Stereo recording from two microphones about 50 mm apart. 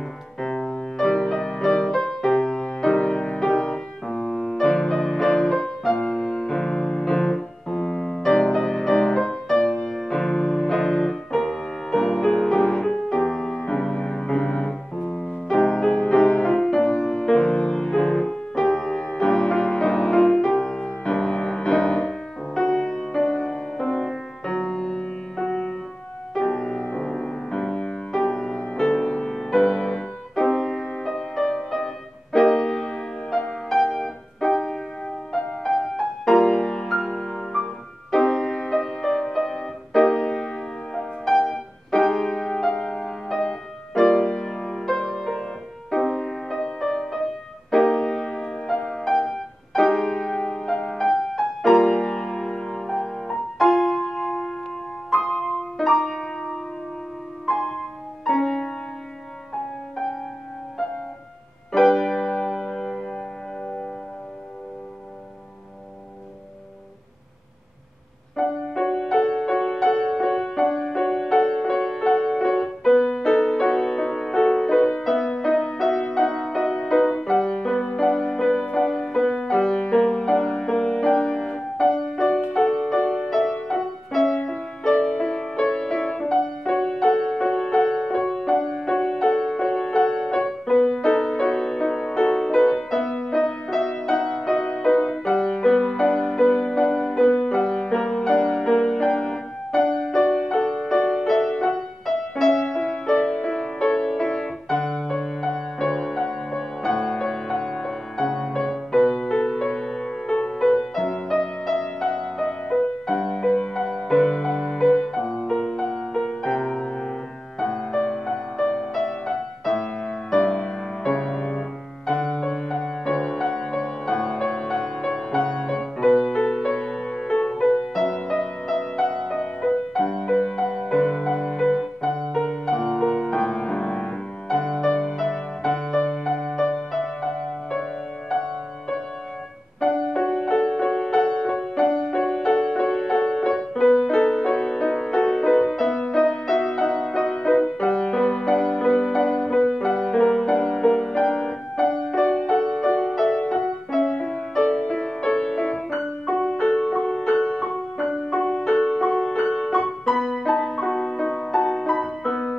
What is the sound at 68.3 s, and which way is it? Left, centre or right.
Music, centre.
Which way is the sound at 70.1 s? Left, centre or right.
Centre.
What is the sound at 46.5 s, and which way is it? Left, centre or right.
Music, centre.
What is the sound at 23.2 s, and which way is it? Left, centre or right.
Music, centre.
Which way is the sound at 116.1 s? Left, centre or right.
Centre.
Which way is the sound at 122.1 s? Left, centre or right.
Centre.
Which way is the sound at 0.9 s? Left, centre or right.
Centre.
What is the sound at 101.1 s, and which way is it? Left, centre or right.
Music, centre.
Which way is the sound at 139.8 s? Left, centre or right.
Centre.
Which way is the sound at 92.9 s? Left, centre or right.
Centre.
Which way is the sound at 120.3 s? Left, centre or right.
Centre.